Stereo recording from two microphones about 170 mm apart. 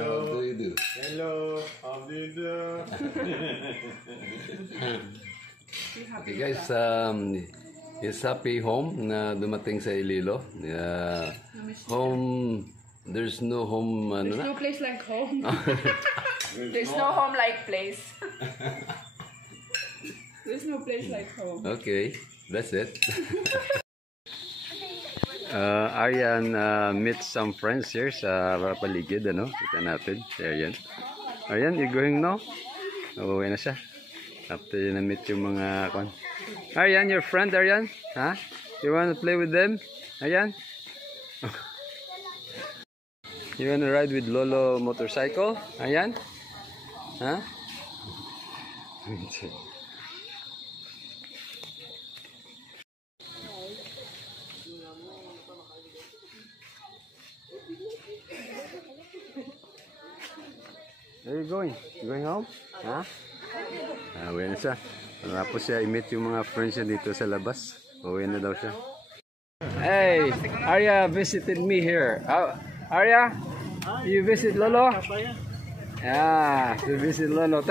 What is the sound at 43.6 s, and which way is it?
Speech, 5° left (ahead or behind).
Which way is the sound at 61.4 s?
10° right (ahead or behind).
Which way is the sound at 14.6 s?
55° right (ahead or behind).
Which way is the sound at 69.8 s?
Centre (ahead or behind).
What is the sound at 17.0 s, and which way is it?
A woman's voice, 15° right (ahead or behind).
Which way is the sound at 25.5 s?
Centre (ahead or behind).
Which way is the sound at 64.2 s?
10° right (ahead or behind).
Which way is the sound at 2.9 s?
40° left (ahead or behind).